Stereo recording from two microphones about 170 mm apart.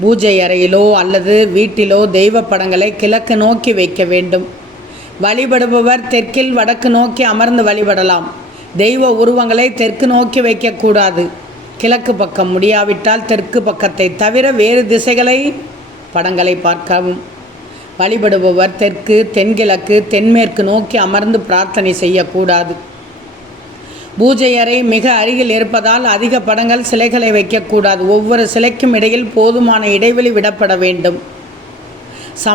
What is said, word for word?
பூஜை அறையிலோ அல்லது வீட்டிலோ தெய்வ படங்களை கிழக்கு நோக்கி வைக்க வேண்டும். வழிபடுபவர் தெற்கில் வடக்கு நோக்கி அமர்ந்து வழிபடலாம். தெய்வ உருவங்களை தெற்கு நோக்கி வைக்கக்கூடாது. கிழக்கு பக்கம் முடியாவிட்டால் தெற்கு பக்கத்தை தவிர வேறு திசைகளை படங்களை பார்க்கவும். வழிபடுபவர் தெற்கு, தென்கிழக்கு, தென்மேற்கு நோக்கி அமர்ந்து பிரார்த்தனை செய்யக்கூடாது. பூஜை அறை மிக அருகில் இருப்பதால் அதிக படங்கள், சிலைகளை வைக்கக்கூடாது. ஒவ்வொரு சிலைக்கும் இடையில் போதுமான இடைவெளி விடப்பட வேண்டும்.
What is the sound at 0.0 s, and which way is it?
A woman's voice, 35° right (ahead or behind).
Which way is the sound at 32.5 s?
40° right (ahead or behind).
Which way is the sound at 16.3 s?
35° right (ahead or behind).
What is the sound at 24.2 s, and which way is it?
A woman's voice, 35° right (ahead or behind).